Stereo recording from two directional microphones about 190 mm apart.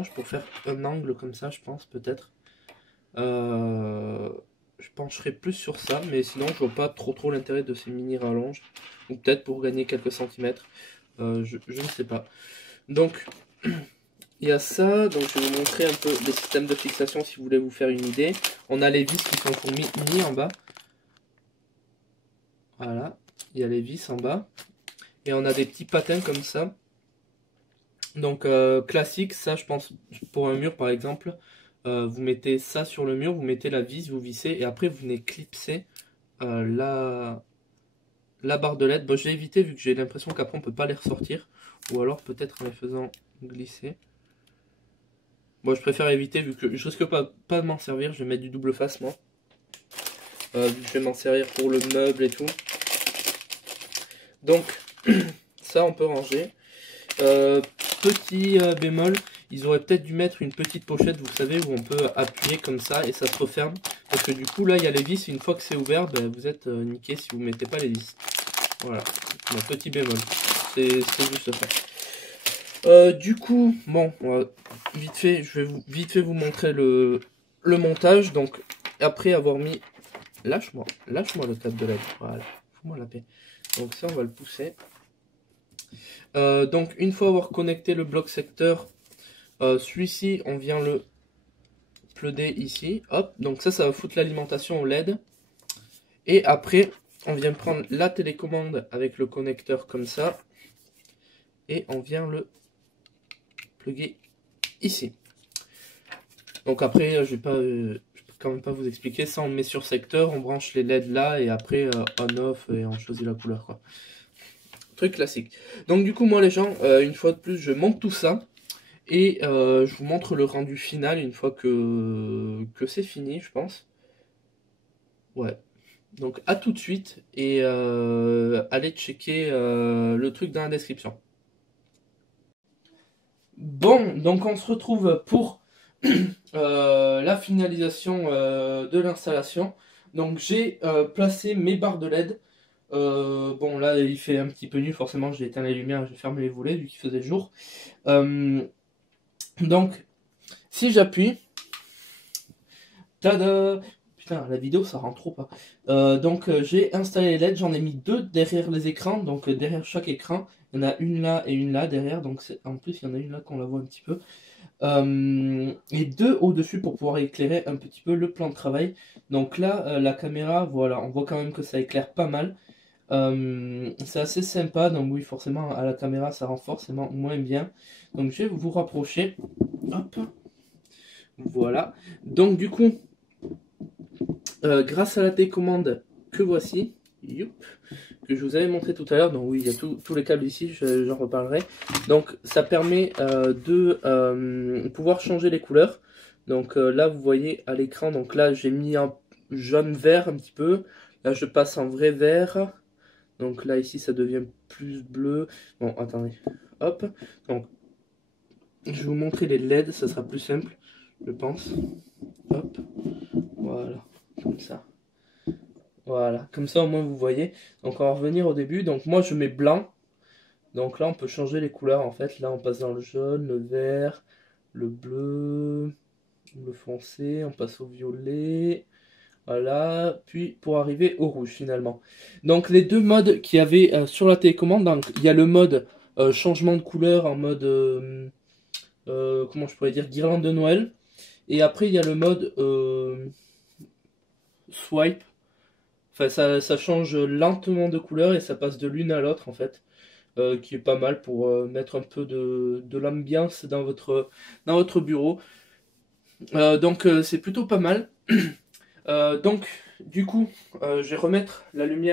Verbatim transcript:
Pour faire un angle comme ça, je pense, peut-être. Euh, je pencherai plus sur ça, mais sinon je vois pas trop trop l'intérêt de ces mini rallonges. Ou peut-être pour gagner quelques centimètres. Euh, je, je ne sais pas. Donc, il y a ça. Donc je vais vous montrer un peu les systèmes de fixation si vous voulez vous faire une idée. On a les vis qui sont mis, mis en bas. Voilà, il y a les vis en bas. Et on a des petits patins comme ça. Donc euh, classique, ça je pense pour un mur par exemple, euh, vous mettez ça sur le mur, vous mettez la vis, vous vissez et après vous venez clipser euh, la, la barre de L E D. Bon, j'ai évité vu que j'ai l'impression qu'après on peut pas les ressortir, ou alors peut-être en les faisant glisser. Bon, je préfère éviter vu que je risque pas, pas de m'en servir, je vais mettre du double face moi, euh, vu que je vais m'en servir pour le meuble et tout. Donc ça on peut ranger. Euh, petit euh, bémol, ils auraient peut-être dû mettre une petite pochette, vous savez, où on peut appuyer comme ça et ça se referme. Parce que du coup, là, il y a les vis, une fois que c'est ouvert, ben, vous êtes euh, niqué si vous ne mettez pas les vis. Voilà, mon petit bémol. C'est juste ça. Euh, du coup, bon, euh, vite fait, je vais vous, vite fait vous montrer le, le montage. Donc, après avoir mis... Lâche-moi, lâche-moi le câble de L E D. Voilà, fous-moi la paix. Donc ça, on va le pousser. Euh, donc une fois avoir connecté le bloc secteur, euh, celui-ci on vient le pleuder ici, hop, donc ça ça va foutre l'alimentation au L E D, et après on vient prendre la télécommande avec le connecteur comme ça, et on vient le plugger ici. Donc après je vais pas, euh, je peux quand même pas vous expliquer, ça on le met sur secteur, on branche les L E D là, et après euh, on off et on choisit la couleur quoi. Truc classique. Donc du coup moi les gens, euh, une fois de plus je monte tout ça et euh, je vous montre le rendu final une fois que, que c'est fini je pense. Ouais. Donc à tout de suite et euh, allez checker euh, le truc dans la description. Bon, donc on se retrouve pour euh, la finalisation euh, de l'installation. Donc j'ai euh, placé mes barres de L E D. Euh, bon là il fait un petit peu nuit, forcément j'ai éteint les lumières, j'ai fermé les volets vu qu'il faisait jour. Euh, donc si j'appuie, tada, putain la vidéo ça rend trop pas. Euh, donc euh, j'ai installé les L E D, j'en ai mis deux derrière les écrans, donc euh, derrière chaque écran, il y en a une là et une là derrière, donc en plus il y en a une là qu'on la voit un petit peu. Euh, et deux au-dessus pour pouvoir éclairer un petit peu le plan de travail. Donc là euh, la caméra, voilà, on voit quand même que ça éclaire pas mal. Euh, c'est assez sympa, donc oui forcément à la caméra ça rend forcément moins bien, donc je vais vous rapprocher, hop, voilà, donc du coup euh, grâce à la télécommande que voici, youp, que je vous avais montré tout à l'heure, donc oui il y a tous les câbles ici, j'en reparlerai, donc ça permet euh, de euh, pouvoir changer les couleurs, donc euh, là vous voyez à l'écran, donc là j'ai mis un jaune vert un petit peu, là je passe en vrai vert. Donc là, ici, ça devient plus bleu. Bon, attendez. Hop. Donc, je vais vous montrer les L E D. Ça sera plus simple, je pense. Hop. Voilà. Comme ça. Voilà. Comme ça, au moins, vous voyez. Donc, on va revenir au début. Donc, moi, je mets blanc. Donc là, on peut changer les couleurs, en fait. Là, on passe dans le jaune, le vert, le bleu, le foncé. On passe au violet. Voilà, puis pour arriver au rouge finalement. Donc les deux modes qu'il y avait euh, sur la télécommande, donc il y a le mode euh, changement de couleur en mode, euh, euh, comment je pourrais dire, guirlande de Noël. Et après il y a le mode euh, swipe. Enfin ça, ça change lentement de couleur et ça passe de l'une à l'autre en fait. Euh, qui est pas mal pour euh, mettre un peu de, de l'ambiance dans votre, dans votre bureau. Euh, donc euh, c'est plutôt pas mal. Euh, donc, du coup, euh, je vais remettre la lumière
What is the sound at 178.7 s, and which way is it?
Speech, 10° right (ahead or behind).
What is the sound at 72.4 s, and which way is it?
Speech, 50° left (ahead or behind).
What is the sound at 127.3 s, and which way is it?
Speech, 45° left (ahead or behind).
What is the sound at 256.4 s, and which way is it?
Speech, centre (ahead or behind).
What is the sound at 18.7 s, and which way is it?
Speech, 55° left (ahead or behind).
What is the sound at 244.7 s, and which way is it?
Speech, 10° right (ahead or behind).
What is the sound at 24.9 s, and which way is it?
Speech, 40° left (ahead or behind).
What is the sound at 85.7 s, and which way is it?
Speech, 50° left (ahead or behind).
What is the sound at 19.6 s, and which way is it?
Speech, 25° left (ahead or behind).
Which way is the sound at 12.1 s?
50° left (ahead or behind).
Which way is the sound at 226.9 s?
15° right (ahead or behind).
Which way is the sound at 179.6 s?
20° right (ahead or behind).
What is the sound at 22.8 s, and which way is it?
Speech, 30° left (ahead or behind).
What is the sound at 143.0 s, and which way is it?
Speech, 25° right (ahead or behind).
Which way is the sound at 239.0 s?
5° right (ahead or behind).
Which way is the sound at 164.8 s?
5° right (ahead or behind).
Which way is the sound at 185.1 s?
15° left (ahead or behind).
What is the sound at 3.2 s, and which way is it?
Speech, 35° left (ahead or behind).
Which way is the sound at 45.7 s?
40° left (ahead or behind).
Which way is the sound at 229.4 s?
15° right (ahead or behind).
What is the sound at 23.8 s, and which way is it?
Speech, 30° left (ahead or behind).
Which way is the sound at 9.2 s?
55° left (ahead or behind).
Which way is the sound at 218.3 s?
5° left (ahead or behind).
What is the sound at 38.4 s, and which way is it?
Speech, 45° left (ahead or behind).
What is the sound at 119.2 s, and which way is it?
Speech, 45° left (ahead or behind).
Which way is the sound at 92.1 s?
45° left (ahead or behind).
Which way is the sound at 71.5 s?
35° left (ahead or behind).